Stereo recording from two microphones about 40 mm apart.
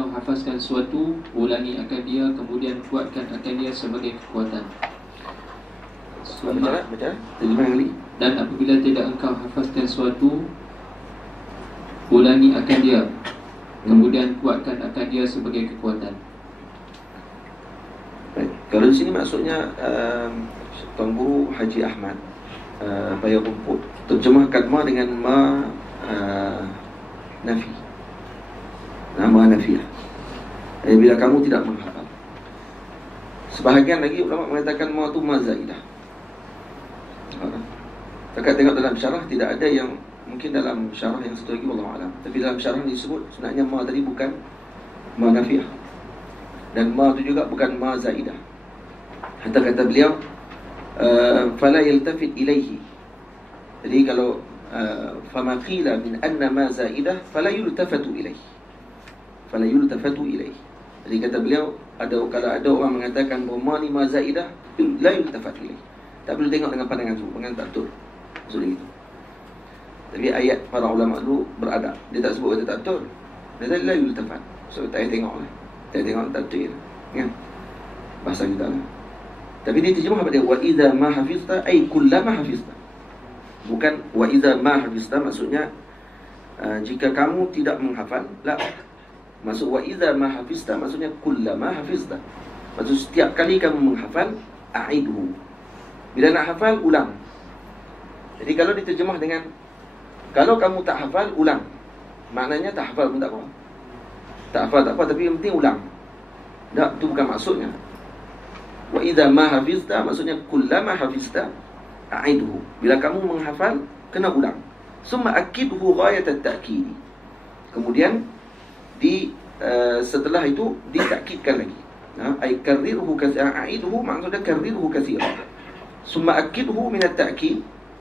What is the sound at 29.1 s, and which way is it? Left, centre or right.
Speech, left.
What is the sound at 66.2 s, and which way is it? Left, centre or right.
A man's voice, left.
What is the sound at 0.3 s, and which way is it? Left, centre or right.
A man's voice, centre.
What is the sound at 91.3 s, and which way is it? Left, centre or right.
Speech, left.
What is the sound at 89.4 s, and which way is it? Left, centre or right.
Speech, left.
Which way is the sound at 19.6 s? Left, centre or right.
Left.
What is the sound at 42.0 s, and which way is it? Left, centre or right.
Speech, left.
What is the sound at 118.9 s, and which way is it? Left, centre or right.
Speech, left.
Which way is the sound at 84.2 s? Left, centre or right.
Left.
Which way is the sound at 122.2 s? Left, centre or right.
Left.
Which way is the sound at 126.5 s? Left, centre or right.
Left.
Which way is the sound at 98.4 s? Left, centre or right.
Left.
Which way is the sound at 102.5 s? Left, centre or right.
Centre.